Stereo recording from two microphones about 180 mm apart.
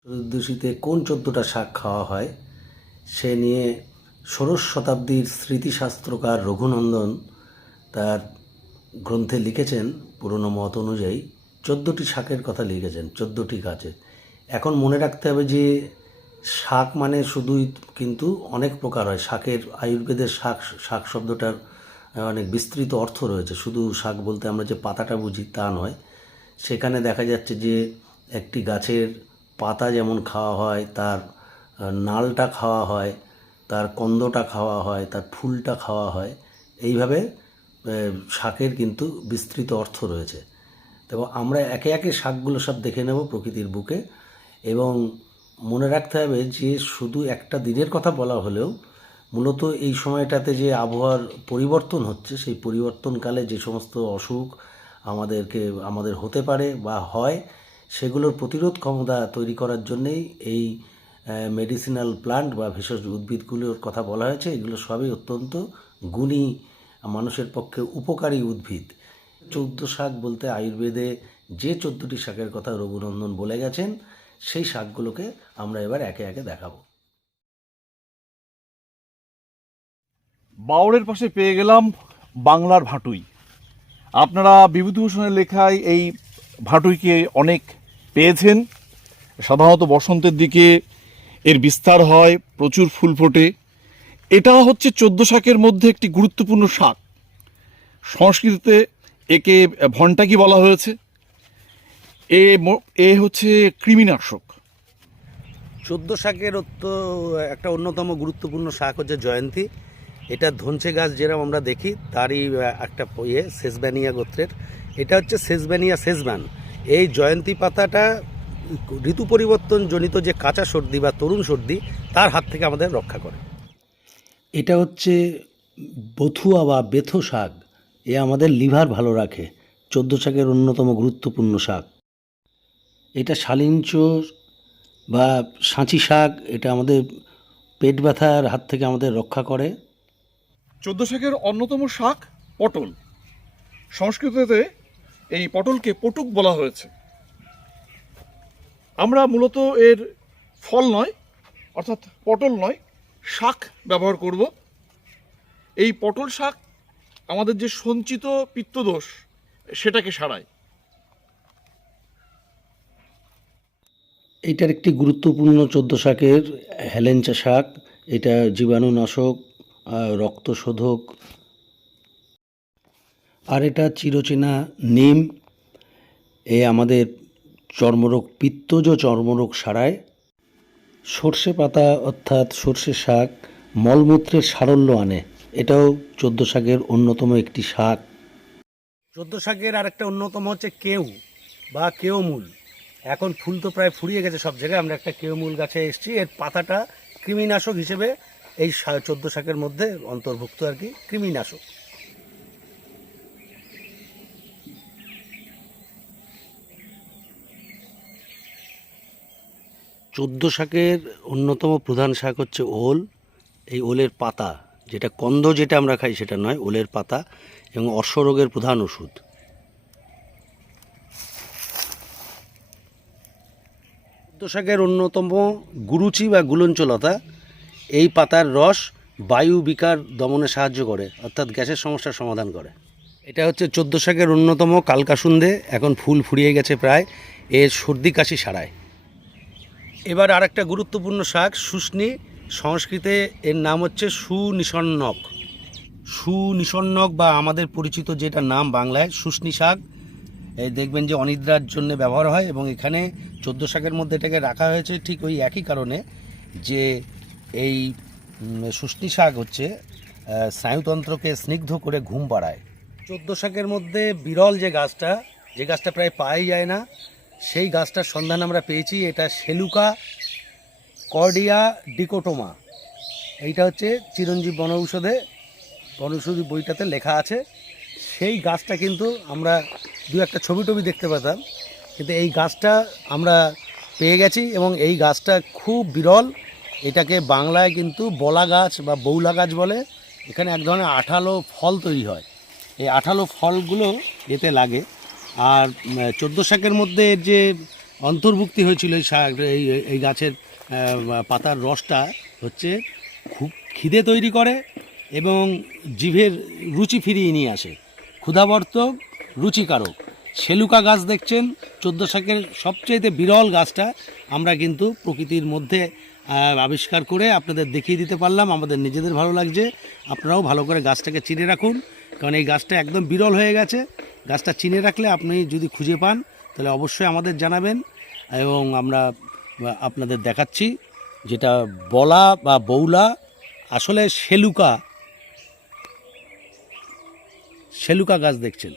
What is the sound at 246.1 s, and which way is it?
Speech, 20° right (ahead or behind).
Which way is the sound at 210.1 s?
Centre (ahead or behind).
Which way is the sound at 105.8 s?
10° left (ahead or behind).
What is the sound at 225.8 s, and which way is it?
Speech, 5° left (ahead or behind).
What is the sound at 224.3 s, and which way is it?
A man's voice, 5° left (ahead or behind).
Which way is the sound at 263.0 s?
15° left (ahead or behind).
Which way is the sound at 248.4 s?
25° right (ahead or behind).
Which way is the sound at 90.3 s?
30° right (ahead or behind).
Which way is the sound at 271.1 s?
15° left (ahead or behind).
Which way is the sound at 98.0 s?
40° right (ahead or behind).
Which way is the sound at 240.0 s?
Centre (ahead or behind).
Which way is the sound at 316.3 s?
40° left (ahead or behind).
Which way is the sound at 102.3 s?
45° right (ahead or behind).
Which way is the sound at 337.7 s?
45° left (ahead or behind).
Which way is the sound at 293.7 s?
40° left (ahead or behind).